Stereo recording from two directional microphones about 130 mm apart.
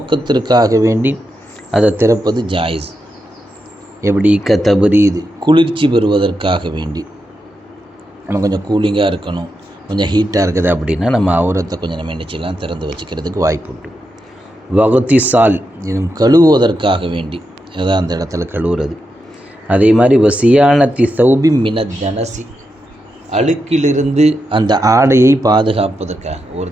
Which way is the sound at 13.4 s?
25° right (ahead or behind).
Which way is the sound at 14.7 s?
10° right (ahead or behind).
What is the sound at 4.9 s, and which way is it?
A man's voice, 20° right (ahead or behind).